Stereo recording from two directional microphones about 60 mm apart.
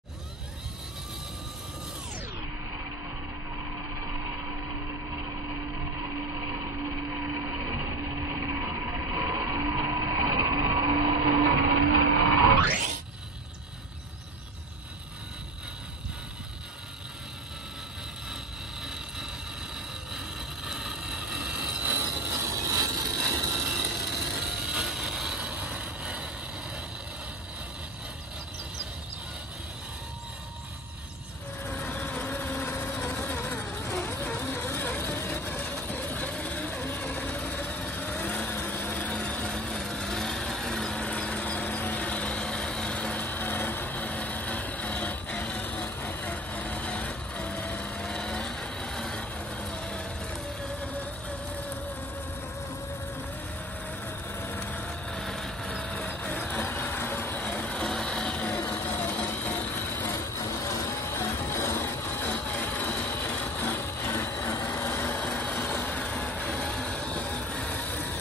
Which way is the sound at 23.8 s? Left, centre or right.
Centre.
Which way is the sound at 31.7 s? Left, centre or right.
Left.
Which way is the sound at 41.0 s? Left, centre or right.
Centre.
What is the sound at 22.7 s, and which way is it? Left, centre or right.
Vehicle, right.